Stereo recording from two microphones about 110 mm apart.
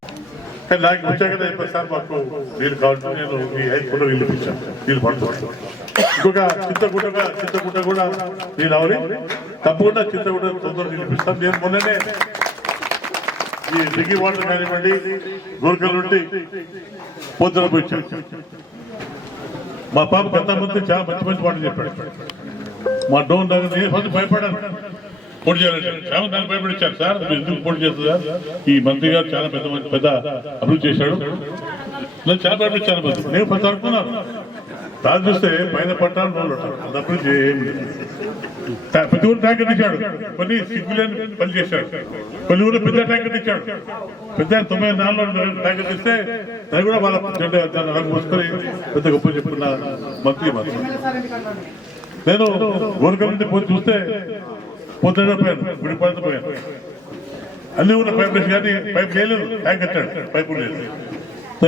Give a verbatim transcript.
నాకు వచ్చాక సార్ మాకు వీళ్ళు కావాలి నేను మీ హై ఫోటో వీళ్ళు ఇప్పించాను వీళ్ళు పడుతున్నాను ఇంకొక చింతగుట్ట చింతగుట్ట కూడా మీరు రావాలి తప్పకుండా చింతగుట్ట తొందరగా నిలిపిస్తాం. నేను మొన్ననే ఈ దిగి వాటర్ కానివ్వండి గోర్కల్ నుండి పొద్దున వచ్చాను. మా పాప గత మంది చాలా మంచి మంచి మాటలు చెప్పాడు. మా డోన్ దగ్గర నేను ఫస్ట్ భయపడాను పోటీ చేయాలంటే చాలా దాన్ని భయపడిచ్చారు. సార్ మీరు ఎందుకు పోటీ చేస్తుందా ఈ మంత్రి గారు చాలా పెద్ద పెద్ద అభివృద్ధి చేశాడు నేను చాలా భయపడిచ్చాను. మంత్రి నేను ఫస్ట్ అనుకున్నాను రాజు చూస్తే పైన పట్టాను నోళ్ళు అంత అభివృద్ధి ఏమి ప్రతి ఊరు ట్యాంకర్ ఇచ్చాడు. కొన్ని సిగ్గులేని పని చేశాడు. కొన్ని ఊరు పెద్ద ట్యాంకర్ ఇచ్చాడు. పెద్ద తొంభై నాలుగులో ట్యాంకర్ ఇస్తే అది కూడా వాళ్ళ మోసుకొని పెద్ద గొప్ప చెప్పుకున్న మంత్రి మాత్రం. నేను గోరకల్ నుండి పోయి చూస్తే పోతే పోయాను విడిపోతే పోయాను అన్ని ఊళ్ళో పైప్ వేసి కానీ పైప్ లేదు ట్యాంక్ కట్టాడు పైపు లేదు.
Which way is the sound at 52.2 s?
35° left (ahead or behind).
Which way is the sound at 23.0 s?
30° left (ahead or behind).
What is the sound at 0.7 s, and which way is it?
A man's voice, 40° left (ahead or behind).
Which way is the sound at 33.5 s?
45° left (ahead or behind).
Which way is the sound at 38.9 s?
30° left (ahead or behind).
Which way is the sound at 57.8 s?
35° left (ahead or behind).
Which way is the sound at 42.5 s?
30° left (ahead or behind).